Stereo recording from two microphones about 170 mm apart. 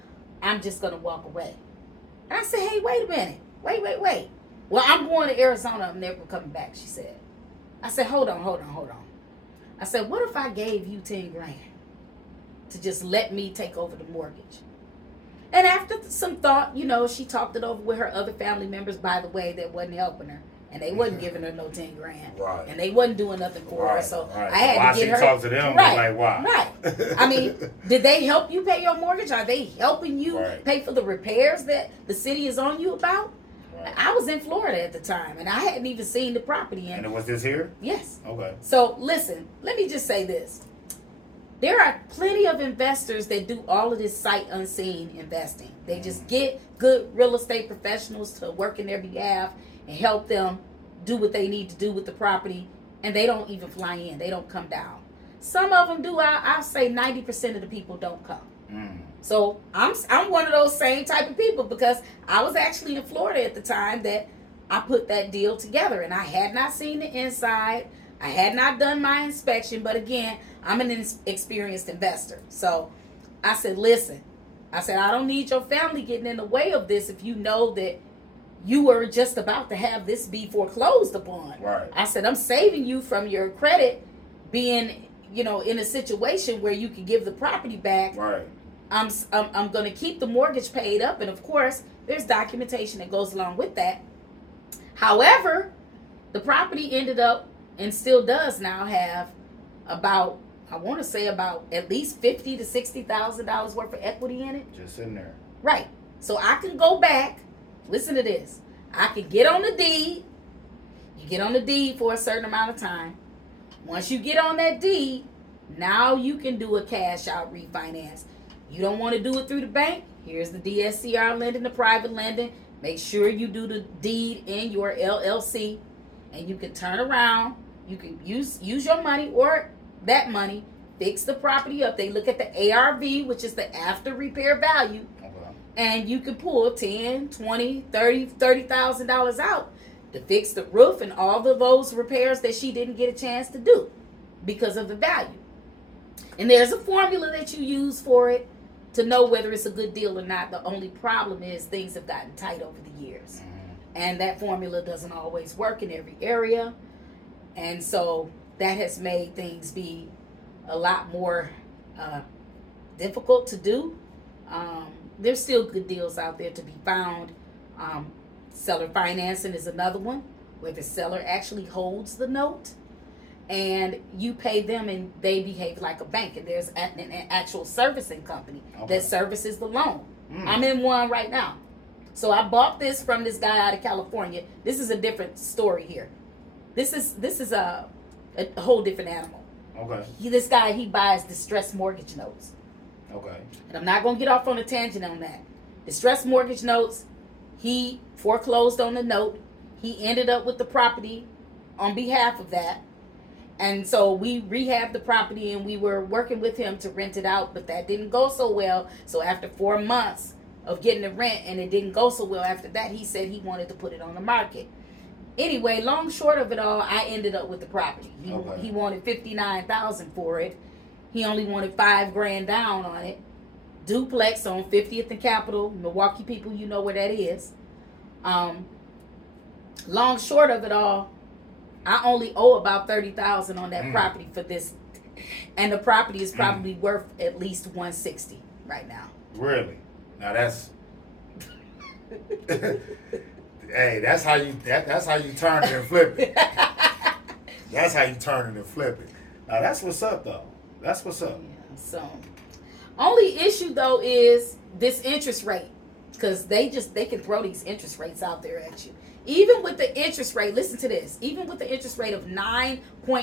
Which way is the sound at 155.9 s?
15° right (ahead or behind).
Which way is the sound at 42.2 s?
20° right (ahead or behind).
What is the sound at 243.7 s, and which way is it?
A man's voice, 10° left (ahead or behind).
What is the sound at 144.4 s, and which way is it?
A woman's voice, 20° right (ahead or behind).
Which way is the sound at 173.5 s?
20° right (ahead or behind).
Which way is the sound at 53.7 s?
20° right (ahead or behind).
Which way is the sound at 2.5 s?
20° right (ahead or behind).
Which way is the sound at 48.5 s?
20° right (ahead or behind).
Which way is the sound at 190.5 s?
15° right (ahead or behind).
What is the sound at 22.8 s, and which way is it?
A woman's voice, 20° right (ahead or behind).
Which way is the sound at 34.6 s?
20° right (ahead or behind).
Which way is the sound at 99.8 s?
20° right (ahead or behind).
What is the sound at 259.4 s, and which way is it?
A woman's voice, 20° right (ahead or behind).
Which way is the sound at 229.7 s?
15° right (ahead or behind).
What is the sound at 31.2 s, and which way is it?
A woman's voice, 15° right (ahead or behind).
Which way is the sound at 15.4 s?
20° right (ahead or behind).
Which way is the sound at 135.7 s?
20° right (ahead or behind).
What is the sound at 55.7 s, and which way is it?
A woman's voice, 15° right (ahead or behind).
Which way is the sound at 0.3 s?
15° right (ahead or behind).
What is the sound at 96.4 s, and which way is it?
A woman's voice, 20° right (ahead or behind).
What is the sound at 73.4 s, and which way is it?
A woman's voice, 15° right (ahead or behind).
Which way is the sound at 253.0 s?
20° right (ahead or behind).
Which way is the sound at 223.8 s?
20° right (ahead or behind).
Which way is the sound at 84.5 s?
20° right (ahead or behind).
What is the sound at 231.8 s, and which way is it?
A woman's voice, 20° right (ahead or behind).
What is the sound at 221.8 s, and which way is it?
A woman's voice, 15° right (ahead or behind).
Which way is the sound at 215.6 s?
15° right (ahead or behind).